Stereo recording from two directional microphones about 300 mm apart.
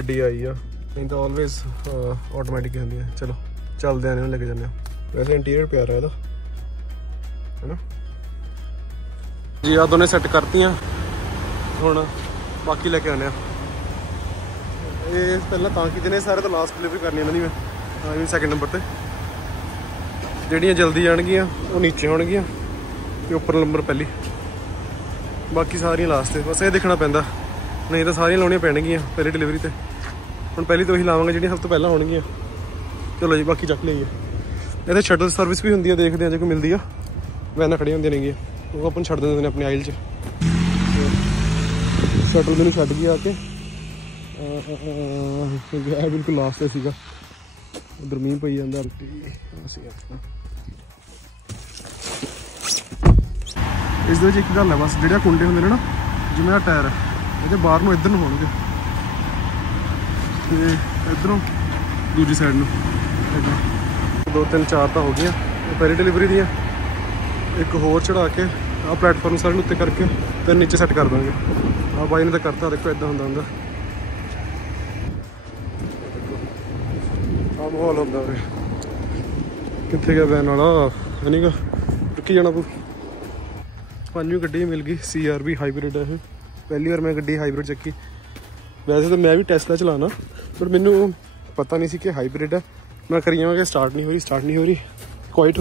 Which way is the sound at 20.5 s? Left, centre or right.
Centre.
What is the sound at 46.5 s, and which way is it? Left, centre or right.
Speech, centre.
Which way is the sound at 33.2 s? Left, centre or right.
Centre.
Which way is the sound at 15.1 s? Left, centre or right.
Centre.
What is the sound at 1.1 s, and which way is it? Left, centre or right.
Speech, centre.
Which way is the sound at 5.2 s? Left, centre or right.
Left.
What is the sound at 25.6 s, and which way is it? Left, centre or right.
Speech, centre.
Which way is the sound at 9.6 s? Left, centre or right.
Centre.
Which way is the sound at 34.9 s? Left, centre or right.
Centre.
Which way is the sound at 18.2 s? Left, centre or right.
Centre.